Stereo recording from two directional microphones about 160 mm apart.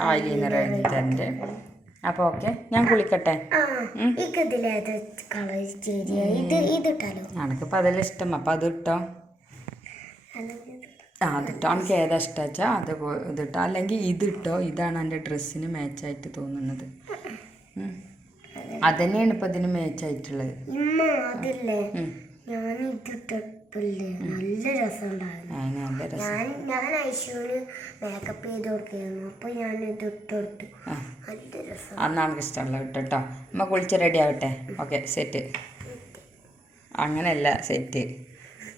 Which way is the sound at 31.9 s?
10° left (ahead or behind).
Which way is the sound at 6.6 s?
60° left (ahead or behind).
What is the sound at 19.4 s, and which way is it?
Speech, 5° left (ahead or behind).